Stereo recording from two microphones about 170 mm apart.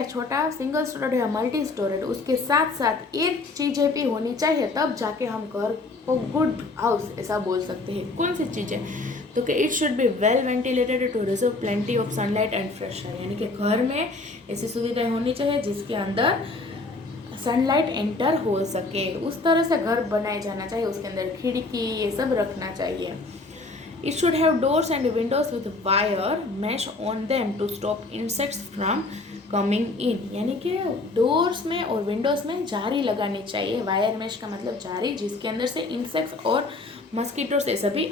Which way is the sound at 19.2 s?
25° right (ahead or behind).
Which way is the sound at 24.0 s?
40° right (ahead or behind).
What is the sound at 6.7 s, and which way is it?
A woman's voice, 15° right (ahead or behind).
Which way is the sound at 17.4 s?
25° right (ahead or behind).